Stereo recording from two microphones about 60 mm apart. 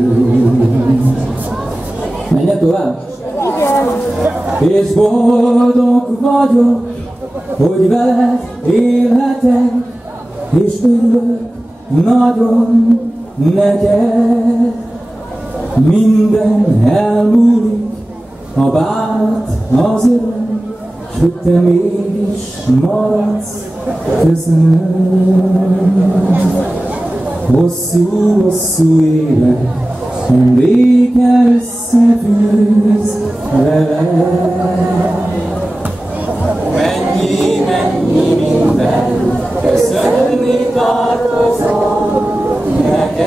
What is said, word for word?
Menjen tovább? És boldog vagyok, hogy veled élhetek, és örülök nagyon neked. Minden elmúlik, a bánat, az öröm, s hogy te mégis maradsz, köszönöm. Hosszú-hosszú évek emléke összefűz veled. Mennyi, mennyi minden, köszönni tartozom neked.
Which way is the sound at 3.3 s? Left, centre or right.
Left.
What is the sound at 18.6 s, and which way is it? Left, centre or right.
Chant, centre.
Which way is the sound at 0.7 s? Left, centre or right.
Right.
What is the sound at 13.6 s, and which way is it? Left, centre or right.
Chant, centre.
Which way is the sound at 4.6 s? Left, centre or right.
Centre.